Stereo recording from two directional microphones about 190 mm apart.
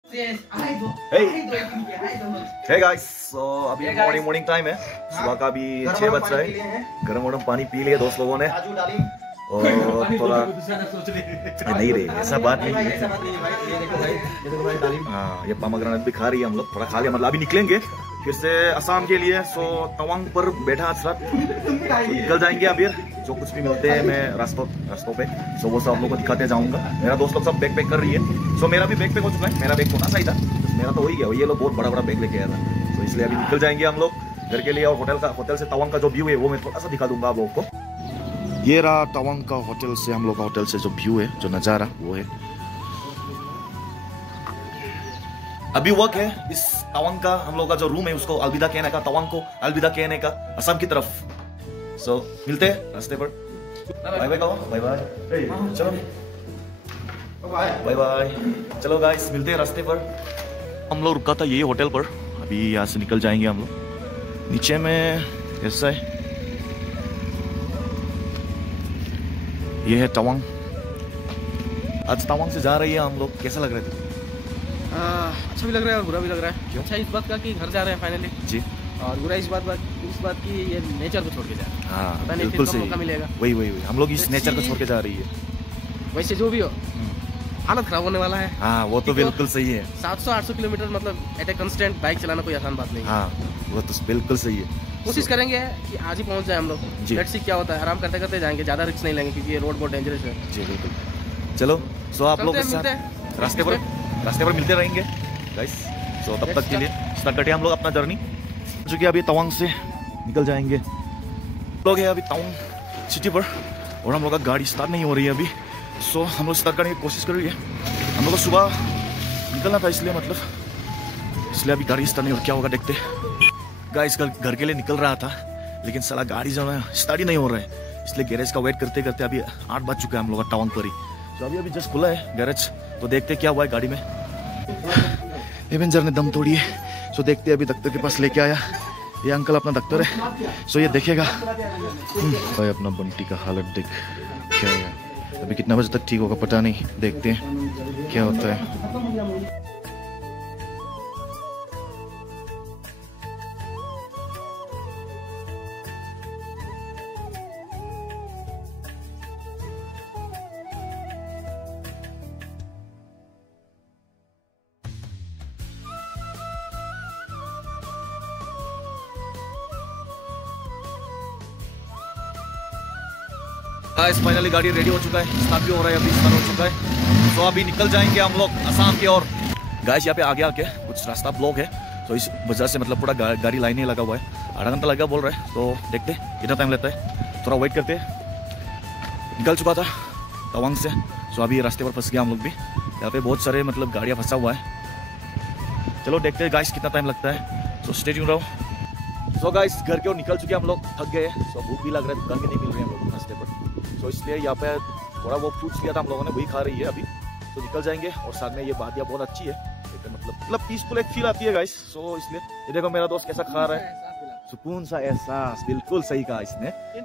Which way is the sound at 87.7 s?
15° right (ahead or behind).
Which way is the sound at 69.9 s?
5° right (ahead or behind).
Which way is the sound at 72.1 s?
10° left (ahead or behind).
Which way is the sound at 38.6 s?
15° left (ahead or behind).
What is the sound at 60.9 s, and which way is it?
Speech, 5° right (ahead or behind).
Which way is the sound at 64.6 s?
5° right (ahead or behind).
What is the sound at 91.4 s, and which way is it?
Speech, 10° right (ahead or behind).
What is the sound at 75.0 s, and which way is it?
Speech, 10° right (ahead or behind).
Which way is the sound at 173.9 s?
Centre (ahead or behind).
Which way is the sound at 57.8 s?
15° left (ahead or behind).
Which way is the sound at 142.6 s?
5° right (ahead or behind).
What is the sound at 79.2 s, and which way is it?
Speech, 15° right (ahead or behind).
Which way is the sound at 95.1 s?
20° right (ahead or behind).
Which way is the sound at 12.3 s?
Centre (ahead or behind).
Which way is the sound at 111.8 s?
Centre (ahead or behind).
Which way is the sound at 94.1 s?
15° left (ahead or behind).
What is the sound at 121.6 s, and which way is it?
Speech, centre (ahead or behind).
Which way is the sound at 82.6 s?
10° left (ahead or behind).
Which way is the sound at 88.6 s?
20° left (ahead or behind).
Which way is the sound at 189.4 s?
Centre (ahead or behind).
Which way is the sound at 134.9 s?
10° right (ahead or behind).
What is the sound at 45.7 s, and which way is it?
Speech, centre (ahead or behind).